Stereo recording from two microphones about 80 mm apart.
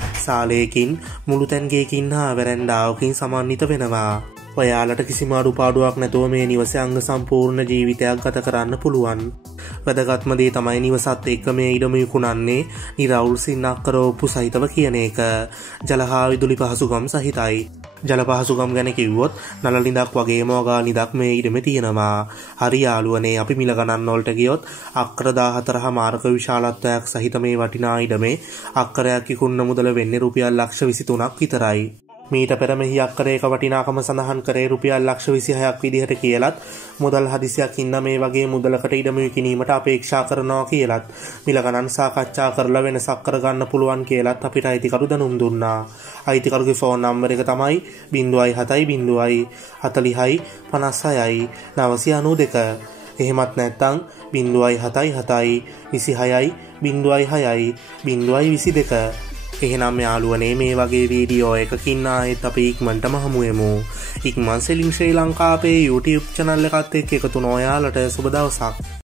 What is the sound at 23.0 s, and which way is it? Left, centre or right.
Speech, right.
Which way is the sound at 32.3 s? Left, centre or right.
Right.